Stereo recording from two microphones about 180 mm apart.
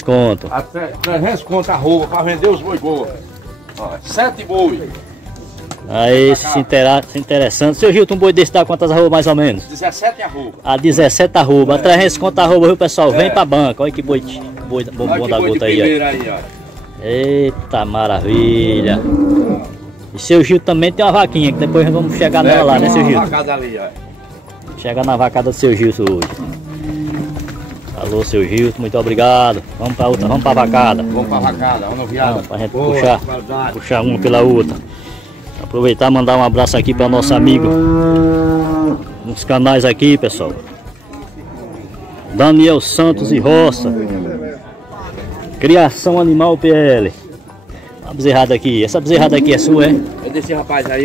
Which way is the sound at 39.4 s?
5° right (ahead or behind).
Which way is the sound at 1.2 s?
40° right (ahead or behind).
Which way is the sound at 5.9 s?
5° right (ahead or behind).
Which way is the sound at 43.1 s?
5° left (ahead or behind).